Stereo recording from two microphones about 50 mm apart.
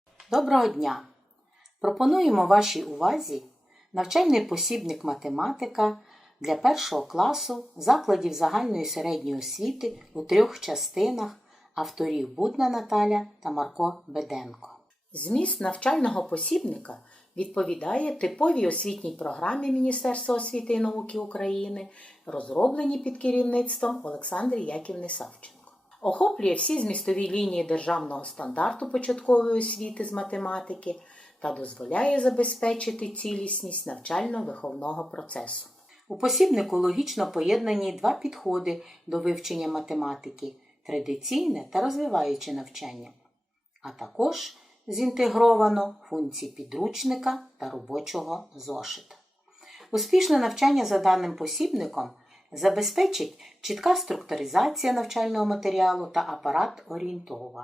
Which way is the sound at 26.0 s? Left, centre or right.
Centre.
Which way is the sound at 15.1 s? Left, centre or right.
Left.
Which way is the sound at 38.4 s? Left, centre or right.
Centre.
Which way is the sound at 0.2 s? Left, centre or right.
Centre.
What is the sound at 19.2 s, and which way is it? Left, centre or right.
Speech, centre.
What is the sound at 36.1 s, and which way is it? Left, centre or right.
Speech, centre.